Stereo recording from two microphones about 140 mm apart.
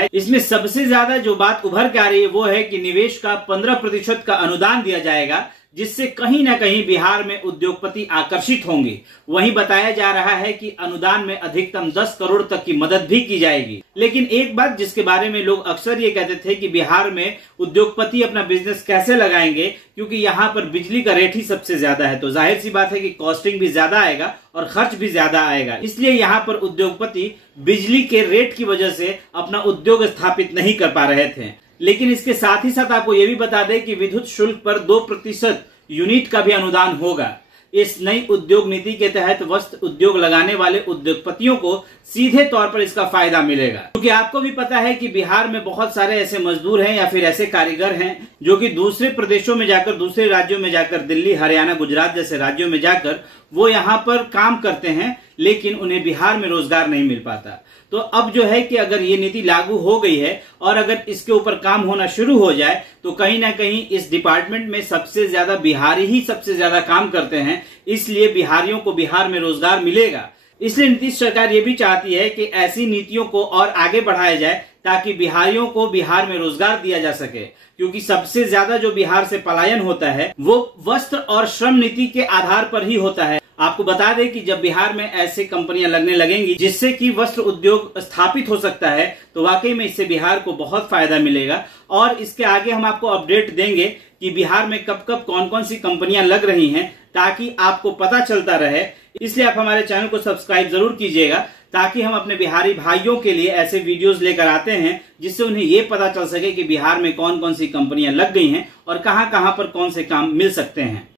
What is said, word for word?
इसमें सबसे ज्यादा जो बात उभर के आ रही है वो है कि निवेश का पंद्रह प्रतिशत का अनुदान दिया जाएगा, जिससे कहीं ना कहीं बिहार में उद्योगपति आकर्षित होंगे। वहीं बताया जा रहा है कि अनुदान में अधिकतम दस करोड़ तक की मदद भी की जाएगी। लेकिन एक बात जिसके बारे में लोग अक्सर ये कहते थे कि बिहार में उद्योगपति अपना बिजनेस कैसे लगाएंगे, क्योंकि यहाँ पर बिजली का रेट ही सबसे ज्यादा है, तो जाहिर सी बात है कि कॉस्टिंग भी ज्यादा आएगा और खर्च भी ज्यादा आएगा। इसलिए यहाँ पर उद्योगपति बिजली के रेट की वजह से अपना उद्योग स्थापित नहीं कर पा रहे थे। लेकिन इसके साथ ही साथ आपको यह भी बता दें कि विद्युत शुल्क पर दो प्रतिशत यूनिट का भी अनुदान होगा। इस नई उद्योग नीति के तहत वस्त्र उद्योग लगाने वाले उद्योगपतियों को सीधे तौर पर इसका फायदा मिलेगा, क्योंकि आपको भी पता है कि बिहार में बहुत सारे ऐसे मजदूर हैं या फिर ऐसे कारीगर हैं जो कि दूसरे प्रदेशों में जाकर, दूसरे राज्यों में जाकर, दिल्ली, हरियाणा, गुजरात जैसे राज्यों में जाकर वो यहाँ पर काम करते हैं, लेकिन उन्हें बिहार में रोजगार नहीं मिल पाता। तो अब जो है कि अगर ये नीति लागू हो गई है और अगर इसके ऊपर काम होना शुरू हो जाए तो कहीं ना कहीं इस डिपार्टमेंट में सबसे ज्यादा बिहारी ही सबसे ज्यादा काम करते हैं, इसलिए बिहारियों को बिहार में रोजगार मिलेगा। इसलिए नीतीश सरकार ये भी चाहती है कि ऐसी नीतियों को और आगे बढ़ाया जाए ताकि बिहारियों को बिहार में रोजगार दिया जा सके, क्योंकि सबसे ज्यादा जो बिहार से पलायन होता है वो वस्त्र और श्रम नीति के आधार पर ही होता है। आपको बता दें कि जब बिहार में ऐसी कंपनियां लगने लगेंगी जिससे कि वस्त्र उद्योग स्थापित हो सकता है, तो वाकई में इससे बिहार को बहुत फायदा मिलेगा। और इसके आगे हम आपको अपडेट देंगे कि बिहार में कब कब कौन कौन सी कंपनियां लग रही हैं, ताकि आपको पता चलता रहे। इसलिए आप हमारे चैनल को सब्सक्राइब जरूर कीजिएगा, ताकि हम अपने बिहारी भाइयों के लिए ऐसे वीडियोस लेकर आते हैं जिससे उन्हें ये पता चल सके कि बिहार में कौन कौन सी कंपनियां लग गई हैं और कहां कहां पर कौन से काम मिल सकते हैं।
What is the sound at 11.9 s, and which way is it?
Speech, 30° left (ahead or behind).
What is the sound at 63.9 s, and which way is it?
Speech, 35° left (ahead or behind).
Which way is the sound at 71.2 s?
35° left (ahead or behind).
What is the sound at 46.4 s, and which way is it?
Speech, 30° left (ahead or behind).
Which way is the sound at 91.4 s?
35° left (ahead or behind).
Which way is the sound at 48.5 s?
35° left (ahead or behind).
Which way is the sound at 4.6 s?
35° left (ahead or behind).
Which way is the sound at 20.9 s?
35° left (ahead or behind).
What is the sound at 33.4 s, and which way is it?
Speech, 30° left (ahead or behind).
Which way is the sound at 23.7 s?
35° left (ahead or behind).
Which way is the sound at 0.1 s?
35° left (ahead or behind).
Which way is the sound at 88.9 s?
30° left (ahead or behind).